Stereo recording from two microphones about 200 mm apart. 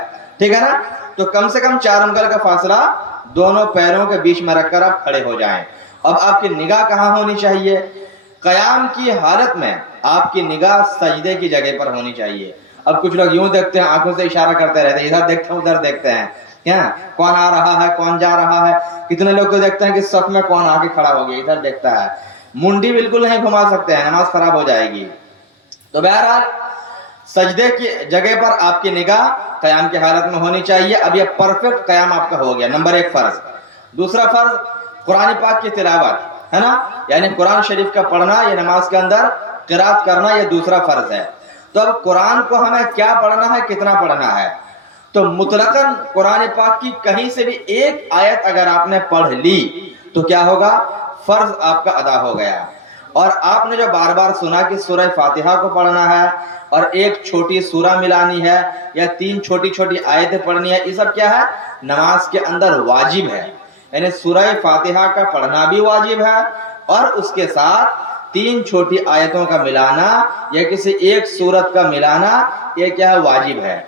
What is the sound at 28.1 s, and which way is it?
A man's voice, 35° right (ahead or behind).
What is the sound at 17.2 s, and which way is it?
A man's voice, 35° right (ahead or behind).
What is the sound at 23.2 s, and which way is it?
A man's voice, 35° right (ahead or behind).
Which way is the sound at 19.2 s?
35° right (ahead or behind).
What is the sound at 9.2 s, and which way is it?
A man's voice, 35° right (ahead or behind).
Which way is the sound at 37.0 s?
35° right (ahead or behind).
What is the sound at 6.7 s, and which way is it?
A man's voice, 35° right (ahead or behind).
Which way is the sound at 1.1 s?
35° right (ahead or behind).